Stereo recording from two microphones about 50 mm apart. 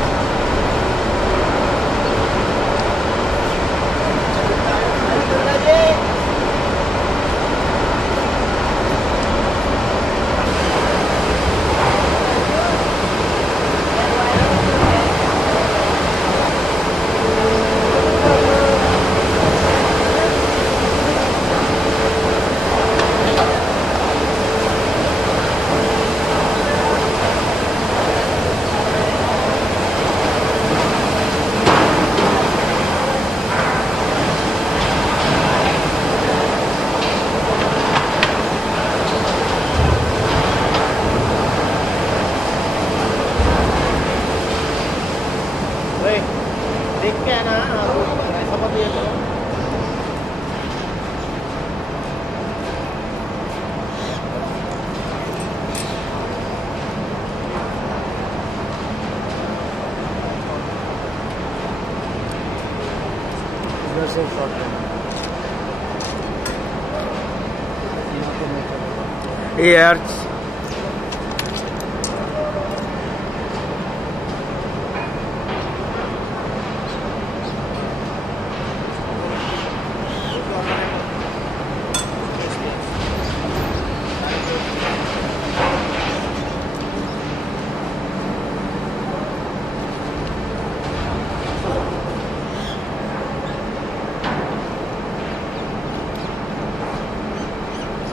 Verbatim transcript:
So short ये यार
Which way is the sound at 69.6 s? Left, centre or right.
Left.